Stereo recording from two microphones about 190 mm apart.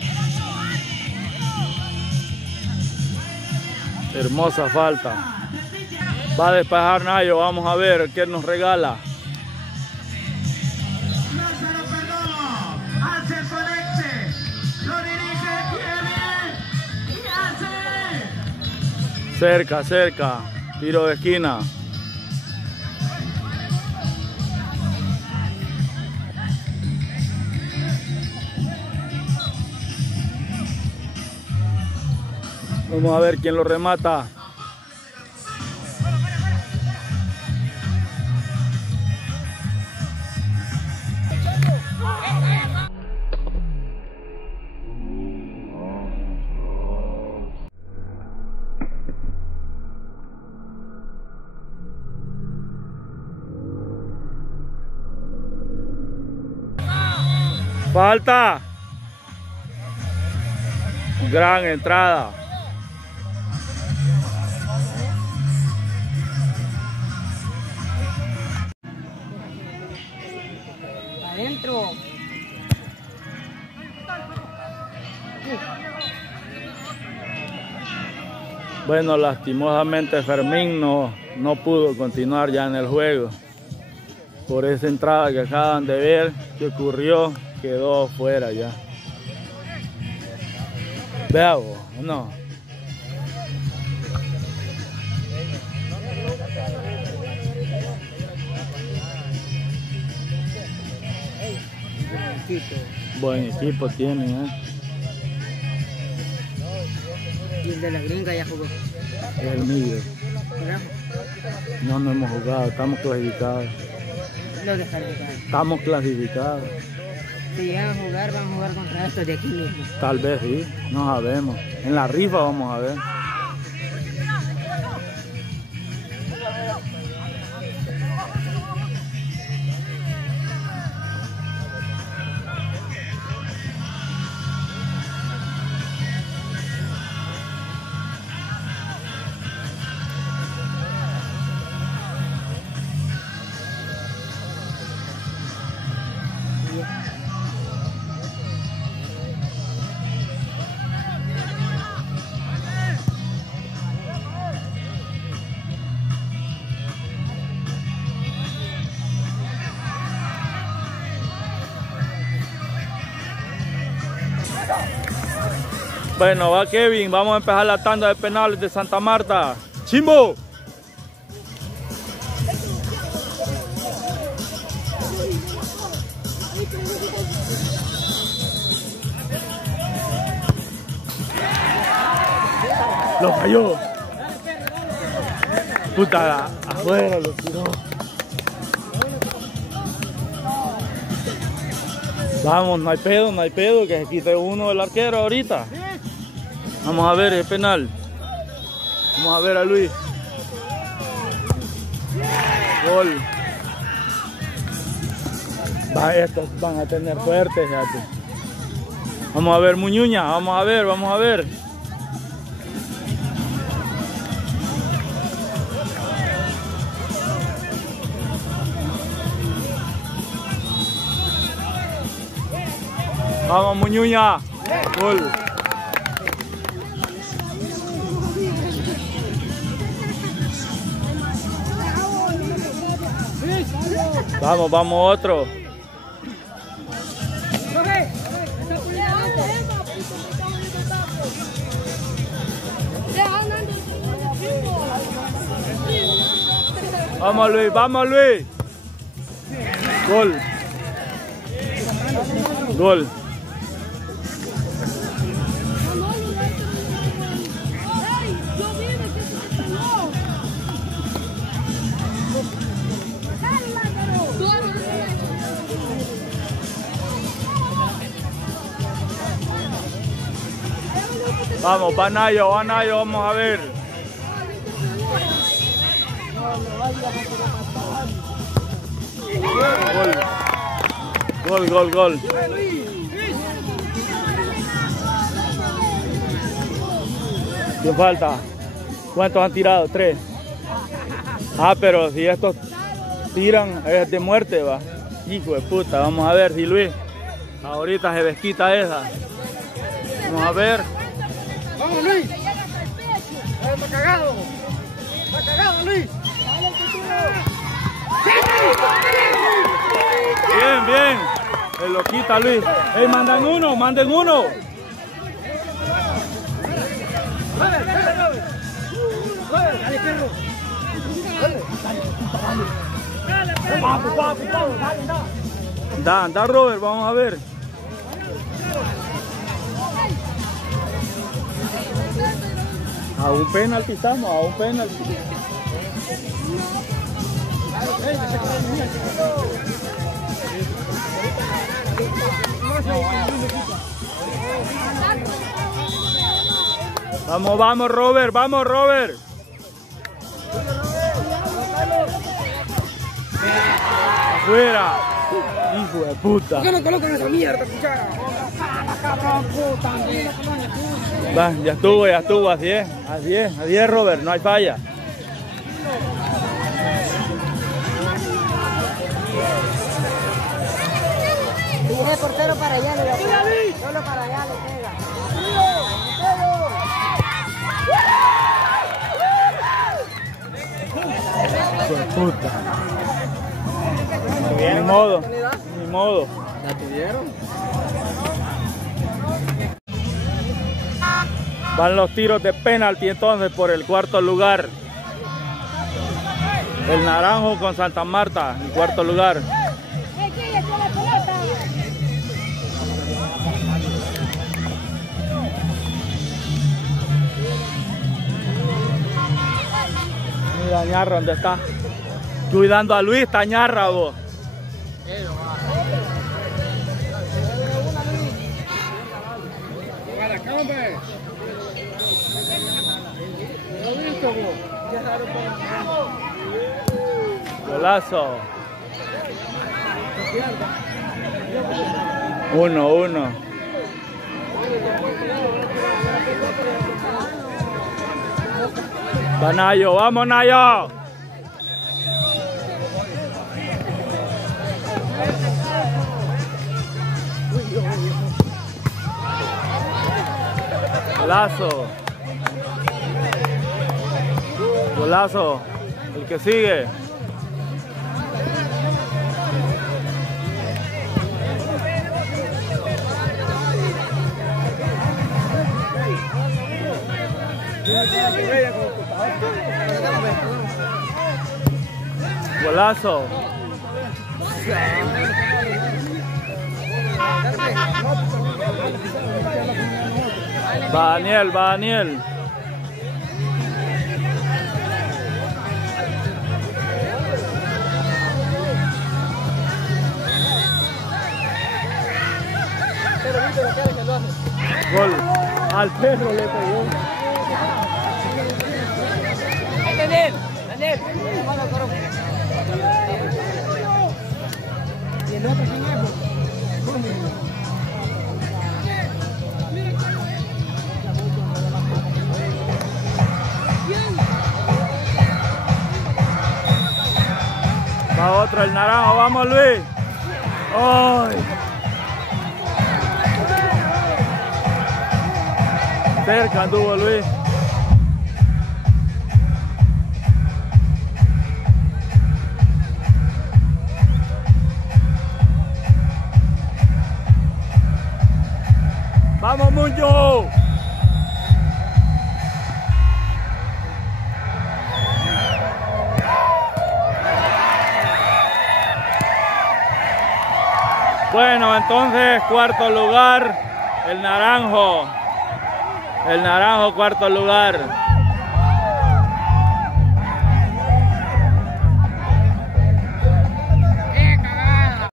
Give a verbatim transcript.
Hermosa falta. Va a despejar Nayo. Vamos a ver qué nos regala. Cerca, cerca. Tiro de esquina. Vamos a ver quién lo remata. Falta. Gran entrada. Adentro. Bueno, lastimosamente Fermín no, no pudo continuar ya en el juego. Por esa entrada que acaban de ver que ocurrió, quedó fuera ya. Veamos, no. Buen equipo tiene, ¿eh? Y el de la gringa ya jugó. Es el mío. No, no hemos jugado, estamos clasificados. Lo descalificados. Estamos clasificados. Si llegan a jugar, van a jugar contra estos de aquí mismo. Tal vez sí, no sabemos. En la rifa vamos a ver. Bueno, va Kevin, vamos a empezar la tanda de penales de Santa Marta. ¡Chimbo! Lo falló. Puta, afuera lo tiró. Vamos, no hay pedo, no hay pedo, que se quite uno del arquero ahorita. Vamos a ver el penal. Vamos a ver a Luis. Gol. Va, estos van a tener suerte, fíjate. Vamos a ver Muñuña, vamos a ver, vamos a ver. Vamos Muñuña. Gol. Vamos, vamos otro. Vamos Luis, vamos Luis. Gol. Gol. Vamos, va Nayo, va Nayo, vamos a ver. Gol, gol, gol, gol. ¿Qué falta? ¿Cuántos han tirado? Tres. Ah, pero si estos tiran es de muerte, va. Hijo de puta, vamos a ver si Luis. Ahorita se desquita esa. Vamos a ver. Vamos, Luis. Está cagado. Está cagado, Luis. Bien, bien. Se lo quita, Luis. Hey, mandan uno, manden uno. Dale, perro. Da, da, Robert, vamos a ver. A un penalti estamos, a un penalti. Vamos, vamos, Robert, vamos, Robert. Afuera. Hijo de puta. ¿Por qué no colocan esa mierda, cuchara? Va, ya estuvo, ya estuvo, así es, así es, así es, Robert, no hay falla. Dije el portero para allá, le pega. Solo para allá le pega. Hijo de puta. Ni modo, ni modo. ¿La tuvieron? Van los tiros de penalti entonces por el cuarto lugar. El Naranjo con Santa Marta, en cuarto lugar. Mira, Ñarra, ¿dónde está? Cuidando a Luis, está Ñarra, vos. Golazo. Uno, uno. Va Nayo, vamos Nayo. Golazo. Golazo. El que sigue. Golazo. Va Daniel, va Daniel. Gol. Al perro le pegó. Daniel, Daniel. ¿Y el otro quién es? Va otro, el Naranjo, vamos Luis. ¡Ay! Cerca anduvo Luis. ¡Vamos Muñoz! Bueno, entonces cuarto lugar, el Naranjo. El Naranjo, cuarto lugar.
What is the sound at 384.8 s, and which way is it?
Speech, 30° left (ahead or behind).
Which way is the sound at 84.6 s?
10° right (ahead or behind).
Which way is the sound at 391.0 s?
10° right (ahead or behind).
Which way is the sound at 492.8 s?
65° left (ahead or behind).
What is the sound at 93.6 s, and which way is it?
Music, 55° right (ahead or behind).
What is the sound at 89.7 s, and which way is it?
Music, 45° right (ahead or behind).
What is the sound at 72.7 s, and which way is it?
Music, 10° left (ahead or behind).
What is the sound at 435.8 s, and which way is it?
Music, 50° right (ahead or behind).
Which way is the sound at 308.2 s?
55° left (ahead or behind).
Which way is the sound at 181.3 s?
60° left (ahead or behind).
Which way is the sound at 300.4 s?
Centre (ahead or behind).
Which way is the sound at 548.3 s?
55° left (ahead or behind).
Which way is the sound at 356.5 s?
45° left (ahead or behind).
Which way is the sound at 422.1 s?
15° left (ahead or behind).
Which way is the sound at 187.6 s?
60° left (ahead or behind).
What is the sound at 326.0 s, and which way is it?
Speech, 15° left (ahead or behind).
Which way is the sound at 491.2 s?
60° left (ahead or behind).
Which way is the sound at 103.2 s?
5° left (ahead or behind).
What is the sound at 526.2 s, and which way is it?
Speech, 15° left (ahead or behind).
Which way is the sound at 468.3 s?
50° left (ahead or behind).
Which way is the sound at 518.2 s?
15° left (ahead or behind).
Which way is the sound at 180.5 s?
15° left (ahead or behind).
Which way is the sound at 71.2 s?
50° left (ahead or behind).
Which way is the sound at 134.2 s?
5° right (ahead or behind).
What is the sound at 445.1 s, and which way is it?
Music, 15° right (ahead or behind).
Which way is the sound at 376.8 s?
10° right (ahead or behind).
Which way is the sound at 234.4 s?
Centre (ahead or behind).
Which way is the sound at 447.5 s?
15° left (ahead or behind).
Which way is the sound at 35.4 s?
Centre (ahead or behind).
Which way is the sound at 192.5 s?
15° left (ahead or behind).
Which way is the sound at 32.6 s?
15° left (ahead or behind).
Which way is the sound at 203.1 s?
55° left (ahead or behind).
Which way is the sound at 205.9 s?
15° left (ahead or behind).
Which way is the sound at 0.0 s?
35° right (ahead or behind).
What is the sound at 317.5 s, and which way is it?
Music, 60° left (ahead or behind).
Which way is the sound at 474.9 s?
60° left (ahead or behind).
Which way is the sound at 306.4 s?
25° right (ahead or behind).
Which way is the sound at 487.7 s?
60° left (ahead or behind).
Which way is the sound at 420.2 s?
60° right (ahead or behind).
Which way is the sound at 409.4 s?
30° right (ahead or behind).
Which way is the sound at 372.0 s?
20° right (ahead or behind).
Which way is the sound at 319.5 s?
60° left (ahead or behind).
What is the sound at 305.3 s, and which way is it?
Speech, 50° left (ahead or behind).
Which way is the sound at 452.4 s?
Centre (ahead or behind).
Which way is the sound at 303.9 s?
60° left (ahead or behind).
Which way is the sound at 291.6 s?
Centre (ahead or behind).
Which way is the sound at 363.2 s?
15° right (ahead or behind).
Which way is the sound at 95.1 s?
60° right (ahead or behind).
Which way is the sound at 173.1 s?
15° left (ahead or behind).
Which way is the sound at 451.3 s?
10° left (ahead or behind).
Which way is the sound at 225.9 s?
60° left (ahead or behind).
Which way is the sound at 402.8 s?
10° left (ahead or behind).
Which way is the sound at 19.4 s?
5° right (ahead or behind).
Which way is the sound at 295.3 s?
5° right (ahead or behind).